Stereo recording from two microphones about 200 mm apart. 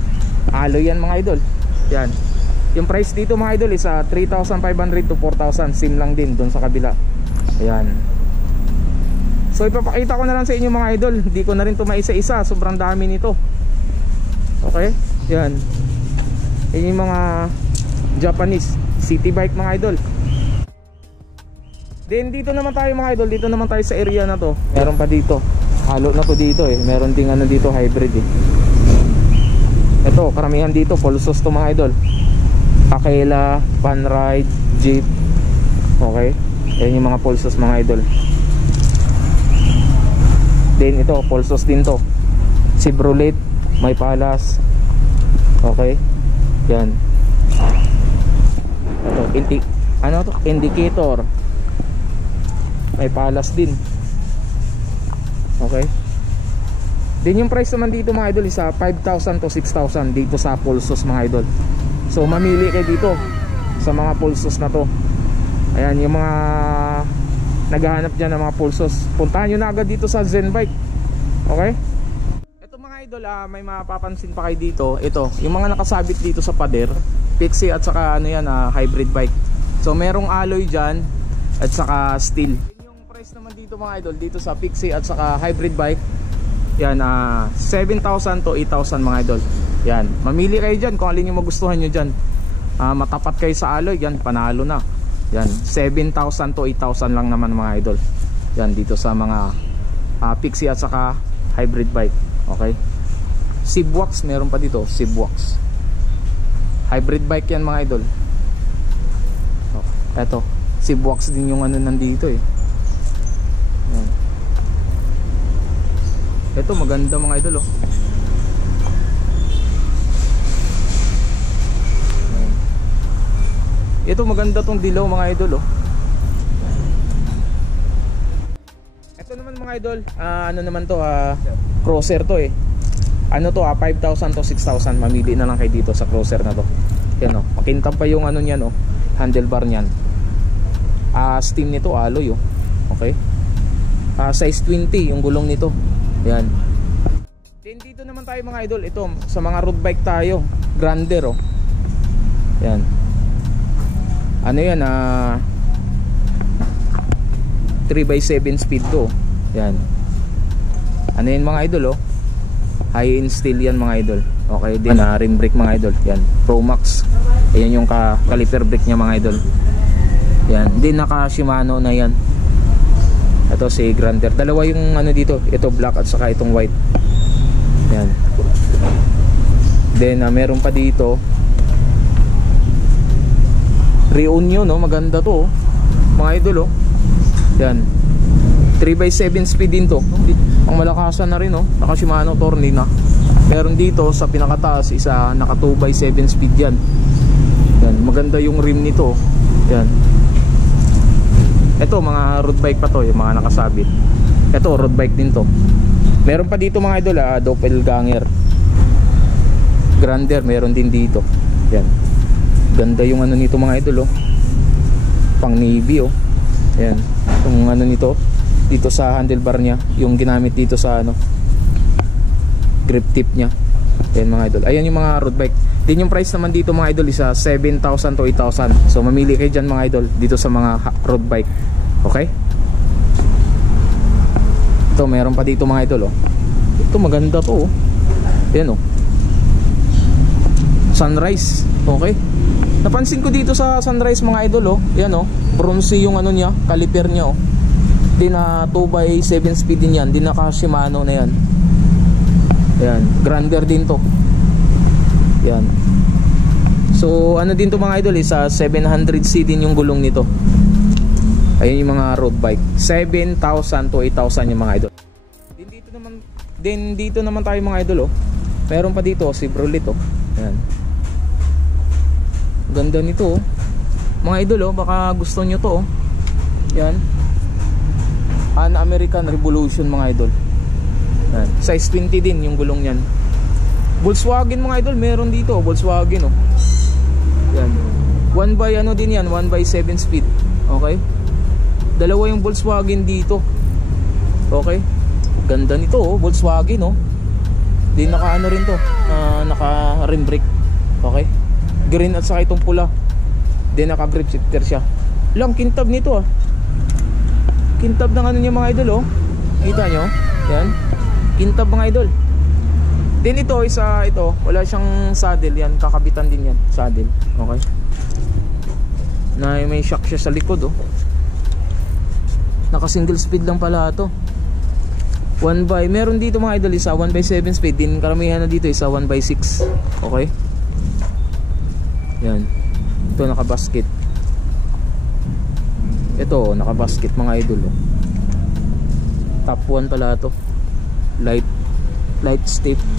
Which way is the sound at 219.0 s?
20° left (ahead or behind).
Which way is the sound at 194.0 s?
60° left (ahead or behind).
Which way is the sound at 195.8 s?
20° left (ahead or behind).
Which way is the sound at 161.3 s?
25° left (ahead or behind).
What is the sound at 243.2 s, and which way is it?
Speech, 20° left (ahead or behind).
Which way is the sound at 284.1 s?
50° left (ahead or behind).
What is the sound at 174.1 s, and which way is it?
Speech, 25° left (ahead or behind).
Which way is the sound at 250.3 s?
55° left (ahead or behind).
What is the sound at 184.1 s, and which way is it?
Speech, 20° left (ahead or behind).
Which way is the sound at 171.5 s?
55° left (ahead or behind).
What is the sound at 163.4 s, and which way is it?
Speech, 25° left (ahead or behind).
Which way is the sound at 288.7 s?
20° left (ahead or behind).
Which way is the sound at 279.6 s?
20° left (ahead or behind).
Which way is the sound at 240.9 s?
55° left (ahead or behind).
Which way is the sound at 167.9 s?
15° right (ahead or behind).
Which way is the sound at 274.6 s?
10° right (ahead or behind).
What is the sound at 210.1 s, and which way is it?
Speech, 50° left (ahead or behind).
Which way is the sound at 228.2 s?
25° left (ahead or behind).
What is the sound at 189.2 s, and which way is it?
Speech, 25° left (ahead or behind).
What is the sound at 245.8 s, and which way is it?
Speech, 25° left (ahead or behind).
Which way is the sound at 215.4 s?
20° left (ahead or behind).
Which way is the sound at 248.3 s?
50° left (ahead or behind).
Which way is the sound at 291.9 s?
20° left (ahead or behind).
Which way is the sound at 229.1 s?
20° left (ahead or behind).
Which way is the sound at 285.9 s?
20° left (ahead or behind).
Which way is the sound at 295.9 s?
5° right (ahead or behind).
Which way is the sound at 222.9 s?
25° left (ahead or behind).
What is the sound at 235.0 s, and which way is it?
Speech, 25° left (ahead or behind).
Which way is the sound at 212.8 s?
20° left (ahead or behind).